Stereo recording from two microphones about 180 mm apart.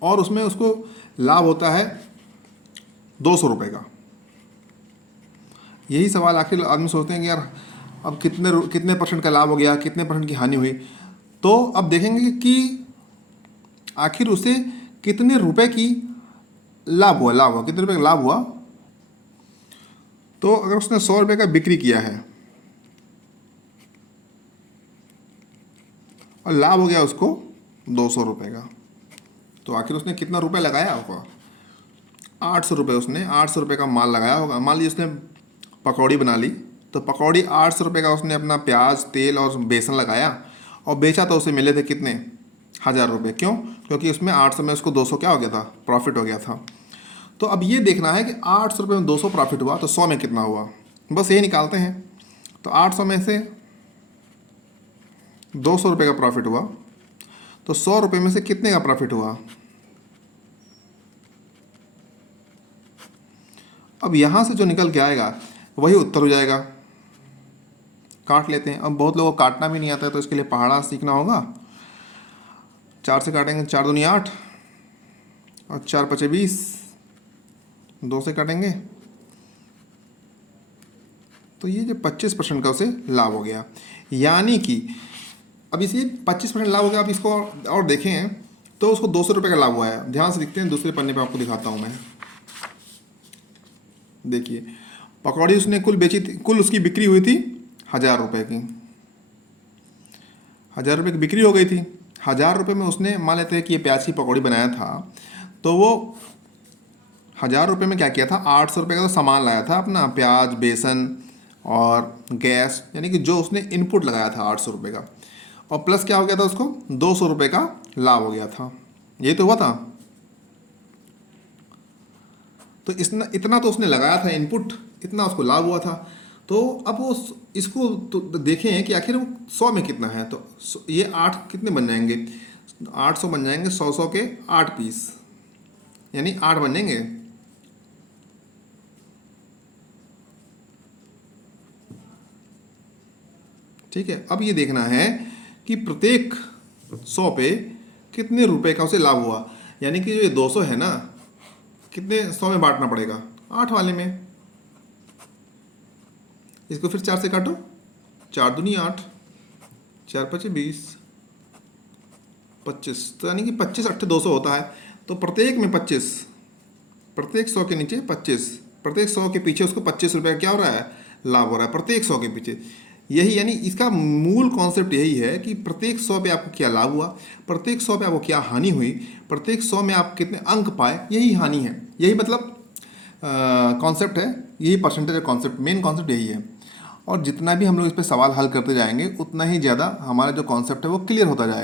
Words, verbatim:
और उसमें उसको लाभ होता है दो सौ रुपये का। यही सवाल आखिर आदमी सोचते हैं कि यार अब कितने कितने परसेंट का लाभ हो गया, कितने परसेंट की हानि हुई। तो अब देखेंगे कि आखिर उसे कितने रुपए की लाभ हुआ लाभ हुआ कितने रुपए का लाभ हुआ। तो अगर उसने सौ रुपये का बिक्री किया है और लाभ हो गया उसको दो सौ रुपये का, तो आखिर उसने कितना रुपए लगाया होगा? आठ सौ रुपये। उसने आठ सौ रुपये का माल लगाया होगा। मान लीजिए उसने पकौड़ी बना ली, तो पकौड़ी आठ सौ रुपये का उसने अपना प्याज, तेल और बेसन लगाया और बेचा तो उसे मिले थे कितने? हज़ार रुपये। क्यों? क्योंकि उसमें आठ सौ में उसको दो सौ क्या हो गया था? प्रॉफिट हो गया था। तो अब ये देखना है कि आठ सौ रुपये में दो सौ प्रॉफिट हुआ तो सौ में कितना हुआ, बस यही निकालते हैं। तो आठ सौ में से दो सौ रुपये का प्रॉफिट हुआ तो सौ रुपये में से कितने का प्रॉफिट हुआ? अब यहाँ से जो निकल के आएगा वही उत्तर हो जाएगा। काट लेते हैं। अब बहुत लोगों को काटना भी नहीं आता है तो इसके लिए पहाड़ा सीखना होगा। चार से काटेंगे, चार दूनी आठ और चार पचे बीस। दो से काटेंगे तो ये जो पच्चीस परसेंट का उसे लाभ हो गया। यानी कि अब इसे पच्चीस परसेंट लाभ हो गया। अब इसको और देखें तो उसको दो सौ रुपये का लाभ हुआ है। ध्यान से दिखते हैं, दूसरे पन्ने पे आपको दिखाता हूँ मैं। देखिए पकौड़ी उसने कुल बेची थी, कुल उसकी बिक्री हुई थी हज़ार रुपये की। हज़ार रुपये की बिक्री हो गई थी। हज़ार रुपये में उसने मान लेते हैं कि ये प्याज की पकौड़ी बनाया था, तो वो हज़ार रुपये में क्या किया था? आठ सौ रुपये का तो सामान लाया था अपना, प्याज, बेसन और गैस, यानी कि जो उसने इनपुट लगाया था आठ सौ रुपये का, और प्लस क्या हो गया था? उसको दो सौ रुपये का लाभ हो गया था। यही तो हुआ था। तो इसना इतना तो उसने लगाया था इनपुट, इतना उसको लाभ हुआ था। तो अब वो इसको तो देखें कि आखिर वो सौ में कितना है। तो ये आठ कितने बन जाएंगे? आठ सौ बन जाएंगे, सौ सौ के आठ पीस, यानी आठ बन जाएंगे। ठीक है। अब ये देखना है कि प्रत्येक सौ पे कितने रुपए का उसे लाभ हुआ। यानी कि जो ये दो सौ है ना, कितने सौ में बांटना पड़ेगा? आठ वाले में। इसको फिर चार से काटो, चार दूनी आठ, चार पचे बीस, पच्चीस। तो यानी कि पच्चीस अट्ठे दो सौ होता है। तो प्रत्येक में पच्चीस, प्रत्येक सौ के नीचे पच्चीस, प्रत्येक सौ के पीछे उसको पच्चीस रुपये का क्या हो रहा है? लाभ हो रहा है प्रत्येक सौ के पीछे। यही यानी इसका मूल कॉन्सेप्ट यही है कि प्रत्येक सौ पे आपको क्या लाभ हुआ, प्रत्येक सौ पे आपको क्या हानि हुई, प्रत्येक सौ में आप कितने अंक पाए, यही हानि है। यही मतलब कॉन्सेप्ट है, यही परसेंटेज कॉन्सेप्ट, मेन कॉन्सेप्ट यही है। और जितना भी हम लोग इस पर सवाल हल करते जाएंगे उतना ही ज़्यादा हमारा जो कॉन्सेप्ट है वो क्लियर होता जाएगा।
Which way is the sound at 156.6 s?
40° left (ahead or behind).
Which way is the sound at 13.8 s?
30° left (ahead or behind).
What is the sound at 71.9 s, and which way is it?
Vehicle, 35° left (ahead or behind).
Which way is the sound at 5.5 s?
35° left (ahead or behind).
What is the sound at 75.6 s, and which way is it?
Speech, 40° left (ahead or behind).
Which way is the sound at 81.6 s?
40° left (ahead or behind).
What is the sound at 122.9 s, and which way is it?
Speech, 40° left (ahead or behind).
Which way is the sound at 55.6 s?
40° left (ahead or behind).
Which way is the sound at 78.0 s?
40° left (ahead or behind).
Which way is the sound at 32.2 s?
40° left (ahead or behind).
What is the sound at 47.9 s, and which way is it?
A man's voice, 30° left (ahead or behind).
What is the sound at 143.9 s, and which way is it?
Speech, 35° left (ahead or behind).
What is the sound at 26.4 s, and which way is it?
Speech, 45° left (ahead or behind).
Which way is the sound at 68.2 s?
35° left (ahead or behind).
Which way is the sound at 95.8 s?
45° left (ahead or behind).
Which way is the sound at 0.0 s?
35° left (ahead or behind).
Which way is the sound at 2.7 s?
40° left (ahead or behind).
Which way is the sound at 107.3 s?
40° left (ahead or behind).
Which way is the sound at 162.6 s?
40° left (ahead or behind).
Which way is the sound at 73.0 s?
35° left (ahead or behind).